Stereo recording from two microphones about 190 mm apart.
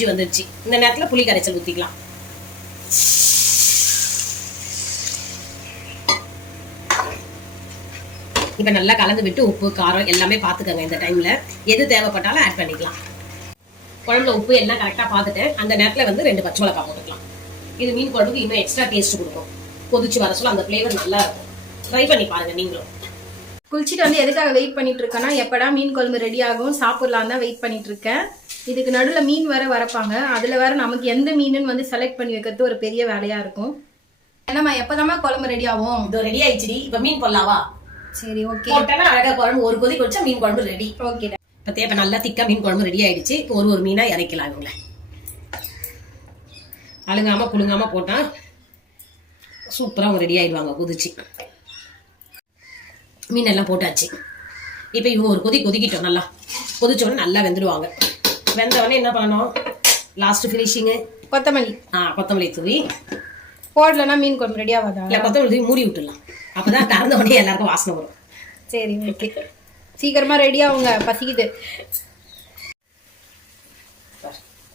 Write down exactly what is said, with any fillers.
வந்துருச்சு. இந்த நேரத்தில் புளி கரைச்சல் ஊற்றிக்கலாம். இப்போ நல்லா கலந்து விட்டு உப்பு காரம் எல்லாமே பார்த்துக்கோங்க. இந்த டைமில் எது தேவைப்பட்டாலும் ஆட் பண்ணிக்கலாம். குழம்புல உப்பு எல்லாம் கரெக்டாக பார்த்துட்டேன். அந்த நேரத்தில் வந்து ரெண்டு பச்சை மிளகாய் போட்டுக்கலாம். இது மீன் குழம்புக்கு இன்னும் எக்ஸ்ட்ரா டேஸ்ட் கொடுக்கும். கொதிச்சு வர சொல்ல அந்த ஃப்ளேவர் நல்லா இருக்கும். ட்ரை பண்ணி பாருங்க நீங்களும். குளிச்சுட்டு வந்து எதுக்காக வெயிட் பண்ணிட்டு இருக்கேன்னா, எப்படா மீன் குழம்பு ரெடி ஆகும் சாப்பிடலாம் தான் வெயிட் பண்ணிட்டு இருக்கேன். இதுக்கு நடுவில் மீன் வேற வரப்பாங்க. அதுல வேற நமக்கு எந்த மீனுன்னு வந்து செலக்ட் பண்ணி வைக்கிறது ஒரு பெரிய வேலையா இருக்கும். என்னம்மா எப்பதாம்மா குழம்பு ரெடி ஆகும்? இதோ ரெடி ஆயிடுச்சு. இப்ப மீன் போடலாவா? சரி ஓகே. போட்டேன்னா அழகா குழம்பு ஒரு கொதி கொதிச்சா மீன் குழம்பு ரெடி. ஓகே. இப்ப தேவை நல்லா திக்கா மீன் குழம்பு ரெடி ஆயிடுச்சு. இப்போ ஒரு ஒரு மீனா இறக்கலாம். இவங்கள அழுங்காம புழுங்காம போட்டா சூப்பரா அவங்க ரெடி ஆயிடுவாங்க. கொதிச்சு மீன் எல்லாம் போட்டாச்சு. இப்போ இவங்க ஒரு கொதி கொதிக்கிட்டோம். நல்லா கொதிச்சோடனே நல்லா வெந்துடுவாங்க. வெந்தவொடனே என்ன பண்ணணும், லாஸ்ட் ஃபினிஷிங்கு கொத்தமல்லி ஆ கொத்தமல்லி தூவி போடலன்னா மீன் குழம்பு ரெடி ஆகாதா? இல்லை, கொத்தமல்லி தூவி மூடி விட்டுடலாம். அப்போ தான் திறந்த உடனே எல்லாருக்கும் வாசனை வரும். சரி ஓகே. சீக்கிரமாக ரெடி ஆகுங்க, பசிக்குது.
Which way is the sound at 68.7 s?
10° left (ahead or behind).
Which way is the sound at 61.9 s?
50° left (ahead or behind).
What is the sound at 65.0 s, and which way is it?
A woman's voice, 55° left (ahead or behind).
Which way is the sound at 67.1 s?
50° left (ahead or behind).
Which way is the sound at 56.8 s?
45° left (ahead or behind).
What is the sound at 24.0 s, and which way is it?
A woman's voice, 5° right (ahead or behind).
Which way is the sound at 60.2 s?
50° left (ahead or behind).